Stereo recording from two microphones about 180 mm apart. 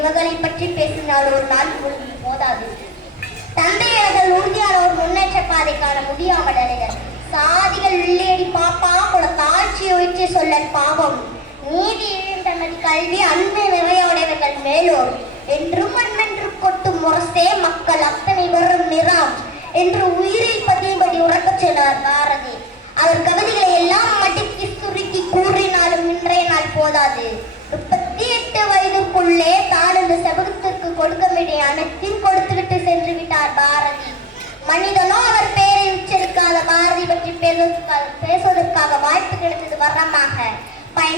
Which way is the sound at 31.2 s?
45° left (ahead or behind).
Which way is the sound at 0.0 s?
45° left (ahead or behind).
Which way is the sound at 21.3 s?
40° left (ahead or behind).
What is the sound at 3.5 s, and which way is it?
Child singing, 45° left (ahead or behind).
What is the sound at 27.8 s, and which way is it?
Music, 40° left (ahead or behind).